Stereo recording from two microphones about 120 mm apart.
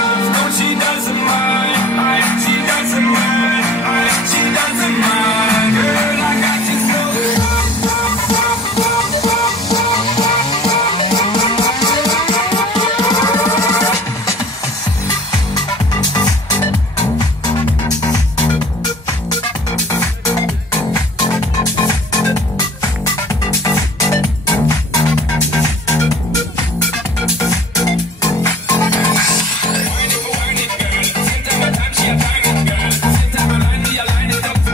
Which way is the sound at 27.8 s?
30° left (ahead or behind).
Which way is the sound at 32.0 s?
45° left (ahead or behind).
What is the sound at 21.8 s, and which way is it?
Music, 25° left (ahead or behind).